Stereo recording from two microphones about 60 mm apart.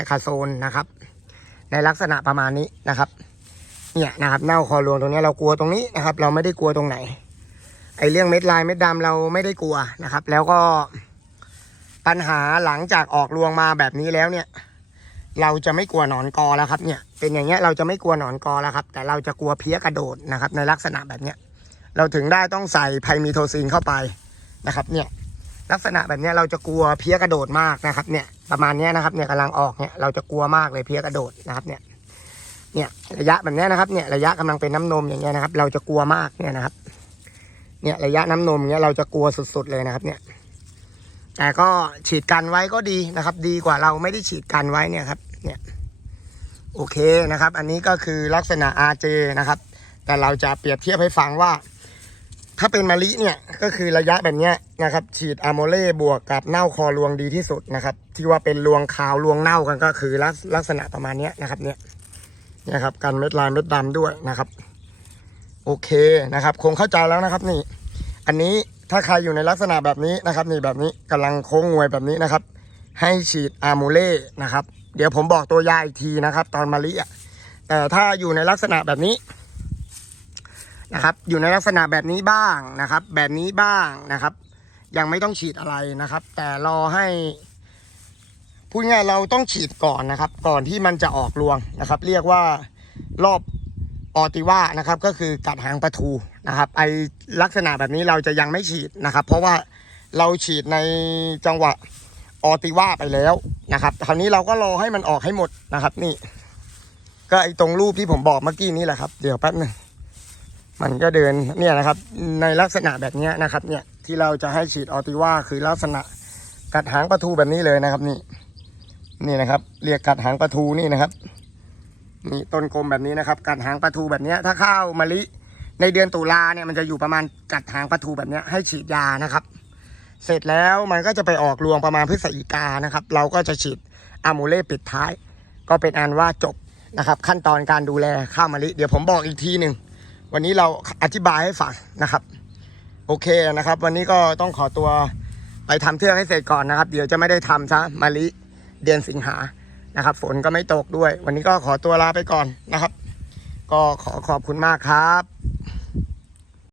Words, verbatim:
คาโซนนะครับในลักษณะประมาณนี้นะครับเนี่ยนะครับเน่าคอรวงตรงนี้เรากลัวตรงนี้นะครับเราไม่ได้กลัวตรงไหนไอเรื่องเม็ดลายเม็ดดำเราไม่ได้กลัวนะครับแล้วก็ปัญหาหลังจากออกรวงมาแบบนี้แล้วเนี่ยเราจะไม่กลัวหนอนกอแล้วครับเนี่ยเป็นอย่างเงี้ยเราจะไม่กลัวหนอนกอแล้วครับแต่เราจะกลัวเพี้ยกระโดดนะครับในลักษณะแบบเนี้ยเราถึงได้ต้องใส่ไพมีโทซินเข้าไปนะครับเนี่ยลักษณะแบบนี้เราจะกลัวเพี้ยกระโดดมากนะครับเนี่ยประมาณนี้นะครับเนี่ยกำลังออกเนี่ยเราจะกลัวมากเลยเพี้ยกระโดดนะครับเนี่ยเนี่ยระยะแบบนี้นะครับเนี่ยระยะกำลังเป็นน้ำนมอย่างเงี้ยนะครับเราจะกลัวมากเนี่ยนะครับเนี่ยระยะน้ำนมเนี่ยเราจะกลัวสุดๆเลยนะครับเนี่ยแต่ก็ฉีดกันไว้ก็ดีนะครับดีกว่าเราไม่ได้ฉีดกันไว้เนี่ยครับเนี่ยโอเคนะครับอันนี้ก็คือลักษณะ อาร์ เจ นะครับแต่เราจะเปรียบเทียบให้ฟังว่าถ้าเป็นมะลิเนี่ยก็คือระยะแบบนี้นะครับฉีดอะโมเล่บวกกับเน่าคอรวงดีที่สุดนะครับที่ว่าเป็นรวงขาวรวงเน่ากันก็คือลักษณะประมาณนี้นะครับเนี่ยนะครับกันเม็ดลายเม็ดดำด้วยนะครับโอเคนะครับคงเข้าใจแล้วนะครับนี่อันนี้ถ้าใครอยู่ในลักษณะแบบนี้นะครับนี่แบบนี้กำลังโค้งงวยแบบนี้นะครับให้ฉีดอะโมเล่นะครับเดี๋ยวผมบอกตัวยาอีกทีนะครับตอนมะลิอ่ะแต่ถ้าอยู่ในลักษณะแบบนี้นะครับอยู่ในลักษณะแบบนี้บ้างนะครับแบบนี้บ้างนะครับยังไม่ต้องฉีดอะไรนะครับแต่รอให้พูดง่ายเราต้องฉีดก่อนนะครับก่อนที่มันจะออกรวงนะครับเรียกว่ารอบออติว่านะครับก็คือกัดหางปลาทูนะครับไอลักษณะแบบนี้เราจะยังไม่ฉีดนะครับเพราะว่าเราฉีดในจังหวะออติว่าไปแล้วนะครับคราวนี้เราก็รอให้มันออกให้หมดนะครับนี่ก็ไอตรงรูปที่ผมบอกเมื่อกี้นี้แหละครับเดี๋ยวแป๊บนึงมันก็เดินเนี่ยนะครับในลักษณะแบบนี้นะครับเนี่ยที่เราจะให้ฉีดออติว่าคือลักษณะกัดหางปลาทูแบบนี้เลยนะครับนี่นี่นะครับเรียกกัดหางปลาทูนี่นะครับนี่ต้นกลมแบบนี้นะครับกัดหางปลาทูแบบนี้ถ้าข้าวมะลิในเดือนตุลาเนี่ยมันจะอยู่ประมาณกัดหางปลาทูแบบนี้ให้ฉีดยานะครับเสร็จแล้วมันก็จะไปออกรวงประมาณพฤศจิกานะครับเราก็จะฉีดอะโมเล่ปิดท้ายก็เป็นอันว่าจบนะครับขั้นตอนการดูแลข้าวมะลิเดี๋ยวผมบอกอีกทีหนึ่งวันนี้เราอธิบายให้ฟังนะครับโอเคนะครับวันนี้ก็ต้องขอตัวไปทำเทือกให้เสร็จก่อนนะครับเดี๋ยวจะไม่ได้ทำซะมะลิเดือนสิงหานะครับฝนก็ไม่ตกด้วยวันนี้ก็ขอตัวลาไปก่อนนะครับก็ขอขอบคุณมากครับ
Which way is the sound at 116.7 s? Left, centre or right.
Left.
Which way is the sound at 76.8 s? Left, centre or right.
Left.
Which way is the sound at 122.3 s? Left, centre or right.
Left.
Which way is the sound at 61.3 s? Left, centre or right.
Left.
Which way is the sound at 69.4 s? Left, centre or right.
Centre.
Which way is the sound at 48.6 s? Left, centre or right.
Left.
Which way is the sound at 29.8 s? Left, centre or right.
Left.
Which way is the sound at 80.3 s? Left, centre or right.
Left.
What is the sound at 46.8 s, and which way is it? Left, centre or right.
Speech, left.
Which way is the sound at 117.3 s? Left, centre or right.
Right.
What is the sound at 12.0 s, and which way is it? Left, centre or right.
Speech, left.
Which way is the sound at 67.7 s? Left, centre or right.
Left.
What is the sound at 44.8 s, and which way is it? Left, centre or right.
Speech, left.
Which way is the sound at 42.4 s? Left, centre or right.
Left.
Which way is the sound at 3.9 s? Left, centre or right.
Left.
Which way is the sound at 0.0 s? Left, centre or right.
Left.